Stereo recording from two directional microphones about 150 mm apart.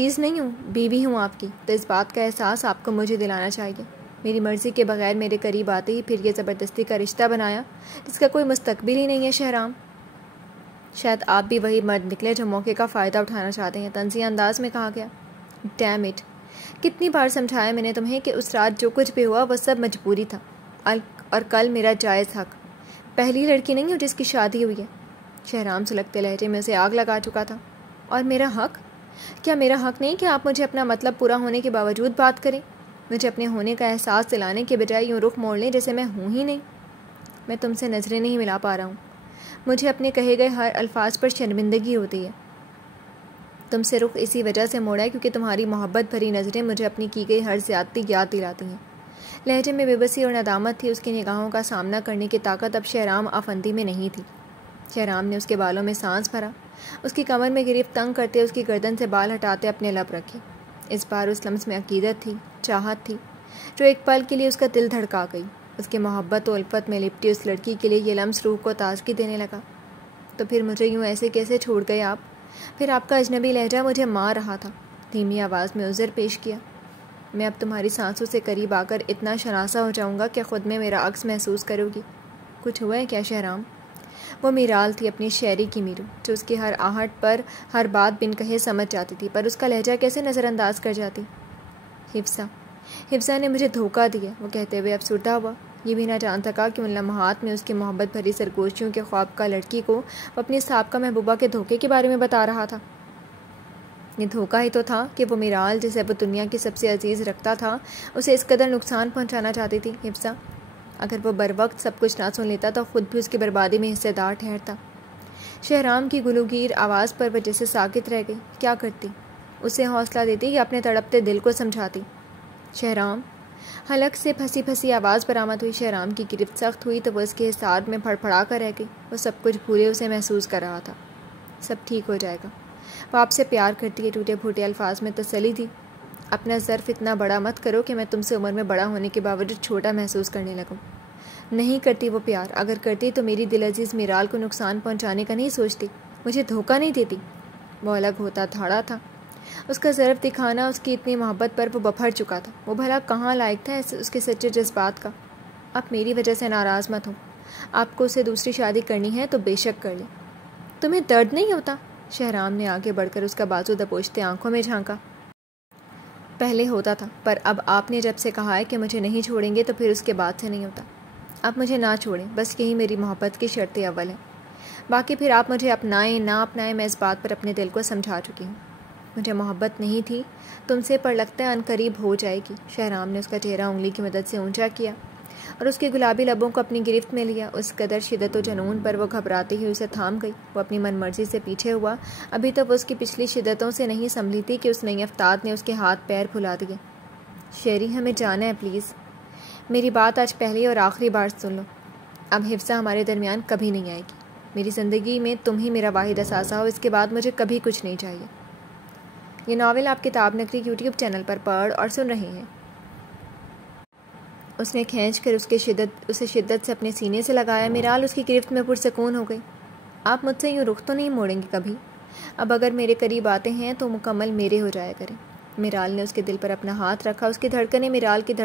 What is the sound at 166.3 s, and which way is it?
A woman's voice, 20° right (ahead or behind).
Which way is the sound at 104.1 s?
15° right (ahead or behind).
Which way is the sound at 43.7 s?
20° right (ahead or behind).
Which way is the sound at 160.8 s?
20° right (ahead or behind).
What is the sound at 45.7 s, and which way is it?
A woman's voice, 20° right (ahead or behind).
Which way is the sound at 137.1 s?
20° right (ahead or behind).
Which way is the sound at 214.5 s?
15° right (ahead or behind).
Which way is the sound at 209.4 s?
20° right (ahead or behind).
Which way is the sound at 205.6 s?
20° right (ahead or behind).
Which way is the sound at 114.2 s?
20° right (ahead or behind).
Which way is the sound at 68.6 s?
20° right (ahead or behind).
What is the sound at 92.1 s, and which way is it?
Speech, 20° right (ahead or behind).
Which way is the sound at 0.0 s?
20° right (ahead or behind).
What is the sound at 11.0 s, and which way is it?
A woman's voice, 20° right (ahead or behind).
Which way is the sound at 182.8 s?
20° right (ahead or behind).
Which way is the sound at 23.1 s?
20° right (ahead or behind).